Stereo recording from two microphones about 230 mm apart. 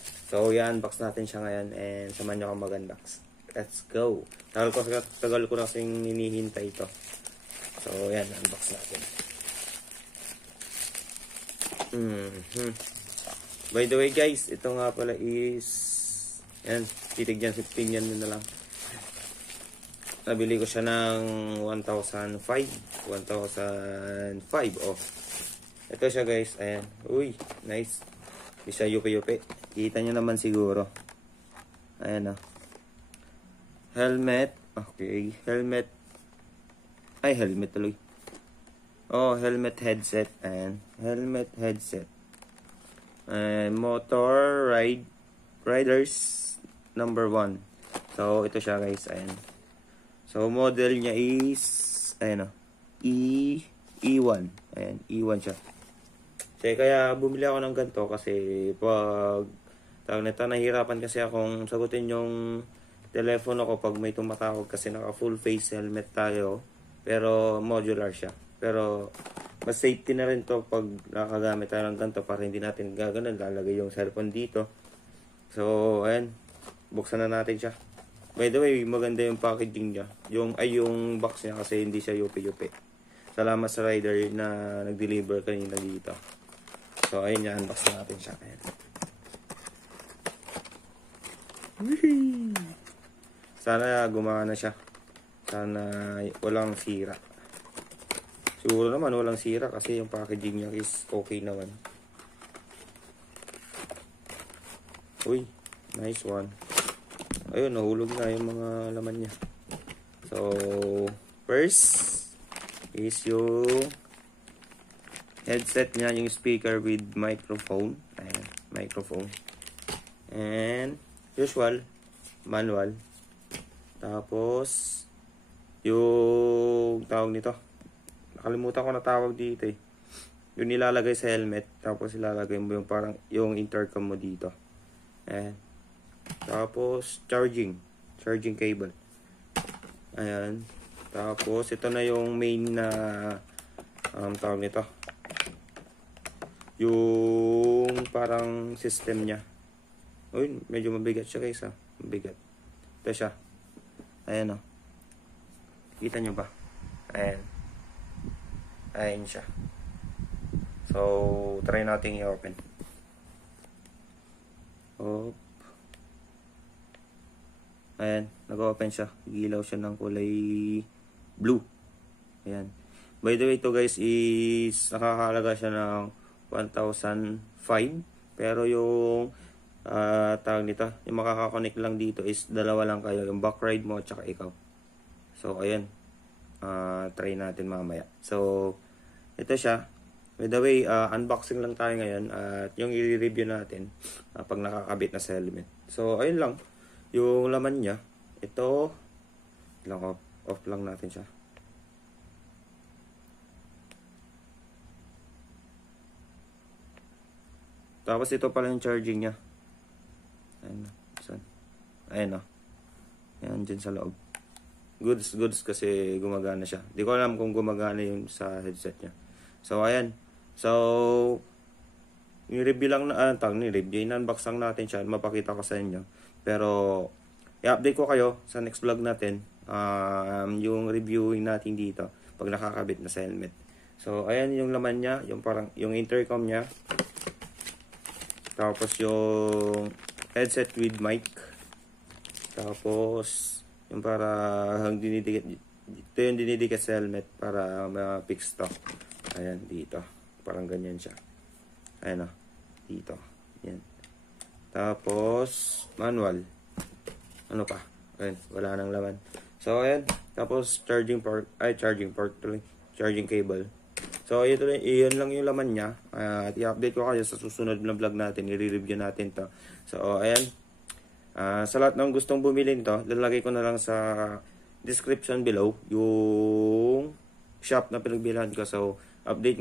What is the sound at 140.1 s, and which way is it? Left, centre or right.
Speech, centre.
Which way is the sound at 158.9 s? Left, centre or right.
Centre.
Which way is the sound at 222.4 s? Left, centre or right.
Centre.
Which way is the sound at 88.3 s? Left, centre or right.
Centre.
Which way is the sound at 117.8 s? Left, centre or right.
Centre.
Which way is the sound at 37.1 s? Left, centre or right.
Centre.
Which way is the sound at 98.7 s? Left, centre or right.
Centre.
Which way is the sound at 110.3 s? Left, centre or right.
Centre.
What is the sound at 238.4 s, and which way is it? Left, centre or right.
Speech, centre.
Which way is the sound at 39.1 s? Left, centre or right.
Centre.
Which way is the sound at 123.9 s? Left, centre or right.
Centre.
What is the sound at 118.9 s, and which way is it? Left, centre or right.
Speech, centre.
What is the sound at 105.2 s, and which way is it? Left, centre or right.
Speech, centre.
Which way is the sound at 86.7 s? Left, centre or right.
Centre.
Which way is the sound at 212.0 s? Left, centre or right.
Centre.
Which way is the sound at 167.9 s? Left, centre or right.
Centre.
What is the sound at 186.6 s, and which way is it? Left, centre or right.
Speech, centre.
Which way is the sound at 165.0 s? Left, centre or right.
Centre.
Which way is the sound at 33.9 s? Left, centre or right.
Centre.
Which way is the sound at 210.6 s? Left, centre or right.
Centre.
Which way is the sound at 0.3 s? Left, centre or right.
Centre.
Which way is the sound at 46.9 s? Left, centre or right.
Centre.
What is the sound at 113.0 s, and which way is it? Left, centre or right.
Speech, centre.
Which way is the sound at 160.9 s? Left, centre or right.
Centre.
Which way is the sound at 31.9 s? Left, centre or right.
Centre.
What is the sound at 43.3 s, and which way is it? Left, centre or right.
Speech, centre.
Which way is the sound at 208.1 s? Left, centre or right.
Centre.